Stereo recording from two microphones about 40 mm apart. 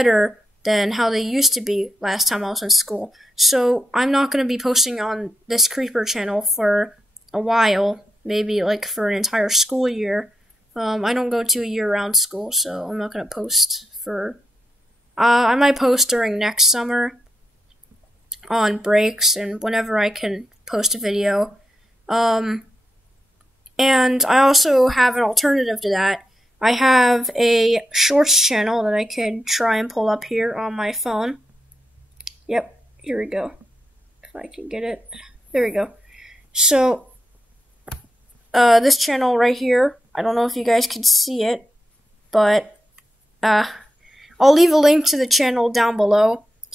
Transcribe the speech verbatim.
better than how they used to be last time I was in school. So I'm not going to be posting on this Creeper channel for a while, maybe like for an entire school year. Um, I don't go to a year-round school, so I'm not going to post for... Uh, I might post during next summer on breaks and whenever I can post a video. Um, and I also have an alternative to that. I have a shorts channel that I could try and pull up here on my phone. Yep, here we go. If I can get it. There we go. So, uh, this channel right here, I don't know if you guys can see it, but uh, I'll leave a link to the channel down below.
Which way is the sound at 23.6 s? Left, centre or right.
Centre.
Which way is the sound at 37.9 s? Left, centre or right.
Right.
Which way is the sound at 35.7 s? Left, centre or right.
Centre.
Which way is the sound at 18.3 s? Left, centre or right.
Centre.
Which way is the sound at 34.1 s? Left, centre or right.
Centre.